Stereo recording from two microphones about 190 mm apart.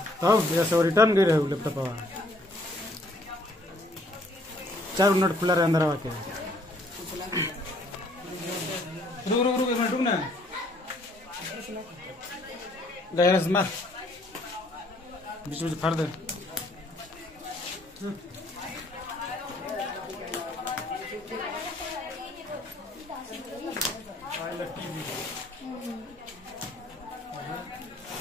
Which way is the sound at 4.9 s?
20° right (ahead or behind).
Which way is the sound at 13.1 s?
15° left (ahead or behind).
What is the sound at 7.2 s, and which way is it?
Speech, 15° right (ahead or behind).